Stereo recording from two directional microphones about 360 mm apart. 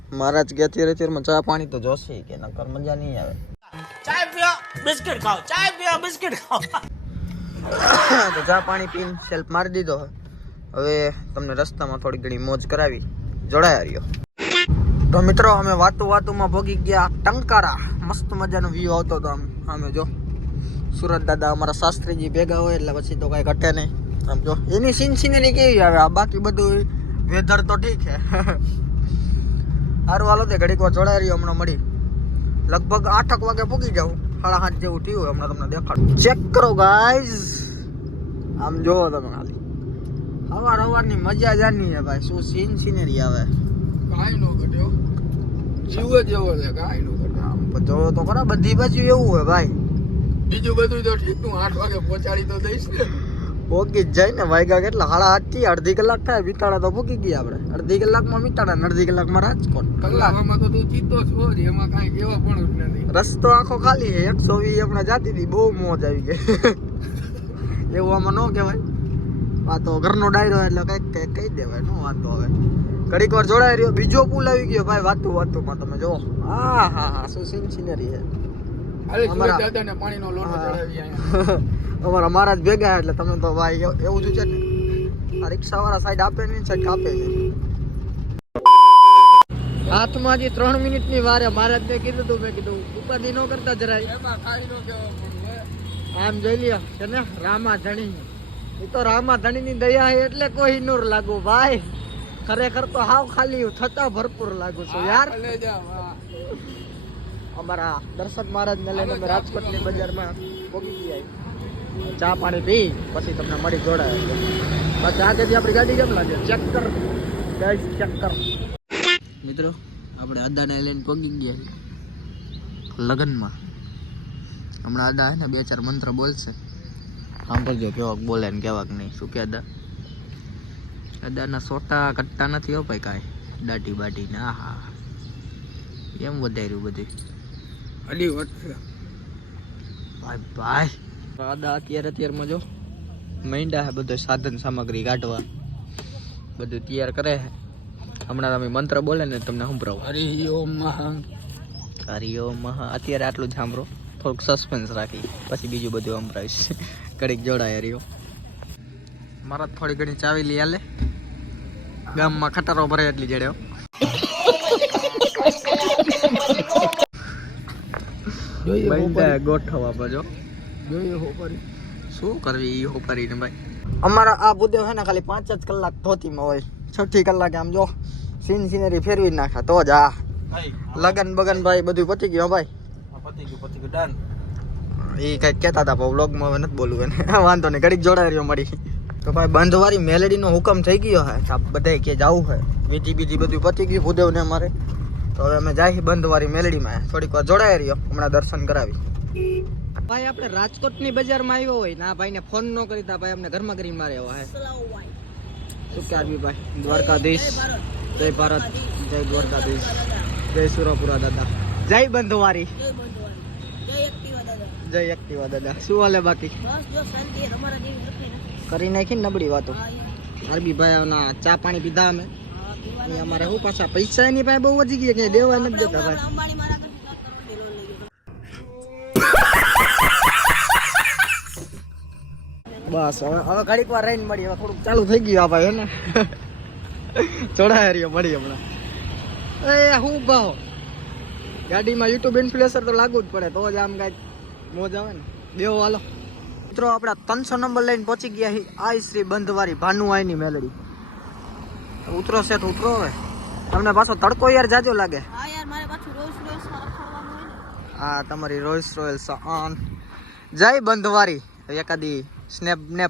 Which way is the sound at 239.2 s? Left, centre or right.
Centre.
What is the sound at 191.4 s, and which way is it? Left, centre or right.
A man's voice, centre.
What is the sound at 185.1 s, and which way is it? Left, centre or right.
Speech, centre.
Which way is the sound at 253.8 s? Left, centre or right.
Centre.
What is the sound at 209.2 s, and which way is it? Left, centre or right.
Speech, centre.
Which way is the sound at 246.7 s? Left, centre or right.
Centre.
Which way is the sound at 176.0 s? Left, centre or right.
Left.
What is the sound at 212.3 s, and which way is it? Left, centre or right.
A man's voice, centre.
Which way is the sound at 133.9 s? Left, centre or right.
Left.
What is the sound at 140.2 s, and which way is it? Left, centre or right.
Speech, left.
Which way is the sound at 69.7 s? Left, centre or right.
Centre.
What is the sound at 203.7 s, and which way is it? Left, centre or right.
A man's voice, centre.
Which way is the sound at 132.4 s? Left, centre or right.
Centre.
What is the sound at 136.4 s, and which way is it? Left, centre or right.
Speech, centre.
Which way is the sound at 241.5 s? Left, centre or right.
Centre.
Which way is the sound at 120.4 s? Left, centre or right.
Centre.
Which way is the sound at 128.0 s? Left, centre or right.
Centre.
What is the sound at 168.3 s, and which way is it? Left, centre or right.
Speech, centre.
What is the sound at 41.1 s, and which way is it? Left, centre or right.
Speech, centre.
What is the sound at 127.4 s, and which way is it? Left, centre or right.
Speech, right.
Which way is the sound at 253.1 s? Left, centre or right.
Right.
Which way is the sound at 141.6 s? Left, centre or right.
Centre.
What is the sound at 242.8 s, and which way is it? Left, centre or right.
Speech, right.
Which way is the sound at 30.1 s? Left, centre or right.
Centre.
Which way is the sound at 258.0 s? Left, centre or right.
Centre.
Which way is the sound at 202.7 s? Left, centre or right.
Right.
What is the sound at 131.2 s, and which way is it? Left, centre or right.
Speech, left.